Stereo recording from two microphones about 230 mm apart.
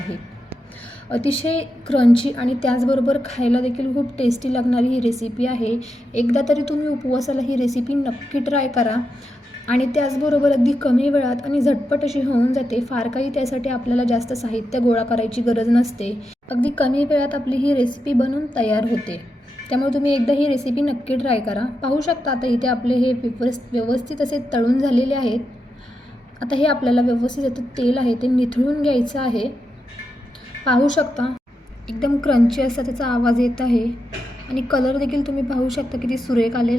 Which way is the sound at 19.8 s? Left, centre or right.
Left.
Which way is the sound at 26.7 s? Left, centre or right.
Centre.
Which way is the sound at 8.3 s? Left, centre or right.
Left.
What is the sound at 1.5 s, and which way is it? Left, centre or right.
A woman's voice, left.